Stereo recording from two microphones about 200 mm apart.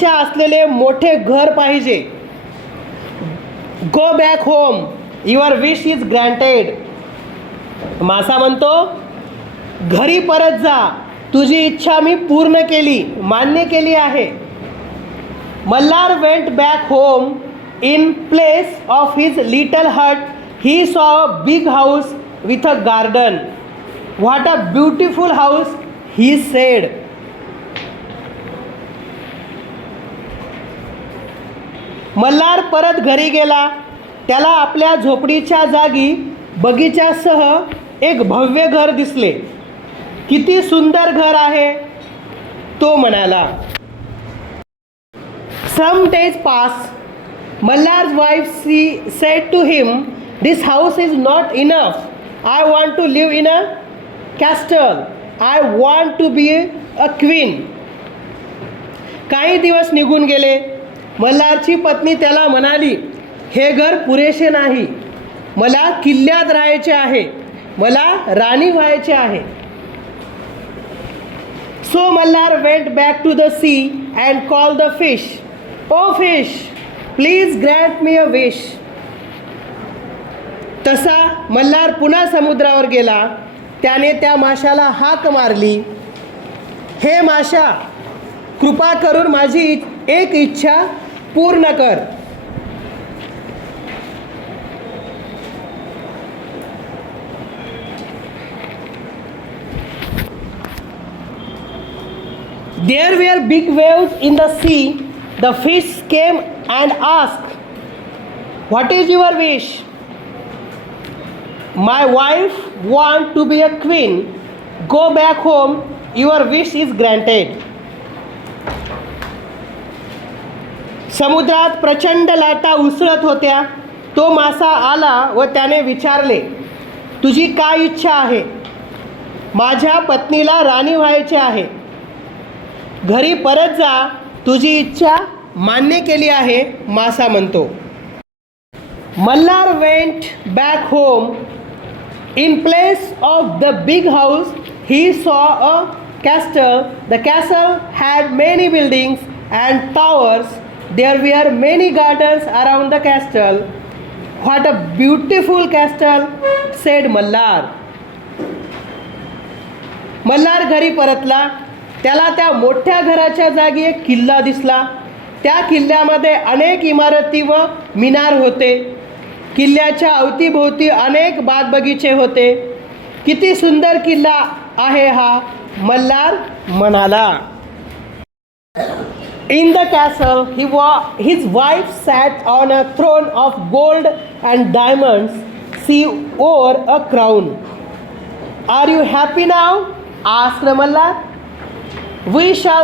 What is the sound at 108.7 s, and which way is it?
A woman's voice, 30° right (ahead or behind).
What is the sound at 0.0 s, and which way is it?
A man's voice, 35° right (ahead or behind).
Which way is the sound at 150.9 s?
45° right (ahead or behind).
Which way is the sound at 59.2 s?
45° right (ahead or behind).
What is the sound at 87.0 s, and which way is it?
A woman's voice, 65° right (ahead or behind).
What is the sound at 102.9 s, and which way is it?
A woman's voice, 55° right (ahead or behind).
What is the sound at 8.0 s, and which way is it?
A man's voice, 35° right (ahead or behind).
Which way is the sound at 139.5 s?
45° right (ahead or behind).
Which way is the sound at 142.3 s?
45° right (ahead or behind).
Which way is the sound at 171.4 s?
50° right (ahead or behind).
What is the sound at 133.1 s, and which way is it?
A woman's voice, 30° right (ahead or behind).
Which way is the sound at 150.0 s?
40° right (ahead or behind).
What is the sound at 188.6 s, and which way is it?
A woman's voice, 35° right (ahead or behind).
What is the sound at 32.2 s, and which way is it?
A woman's voice, 35° right (ahead or behind).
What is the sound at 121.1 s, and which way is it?
A woman's voice, 35° right (ahead or behind).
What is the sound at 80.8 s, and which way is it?
A woman's voice, 50° right (ahead or behind).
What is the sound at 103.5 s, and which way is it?
A woman's voice, 35° right (ahead or behind).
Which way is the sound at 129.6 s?
35° right (ahead or behind).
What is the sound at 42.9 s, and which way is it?
Speech, 40° right (ahead or behind).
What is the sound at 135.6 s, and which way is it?
A woman's voice, 70° right (ahead or behind).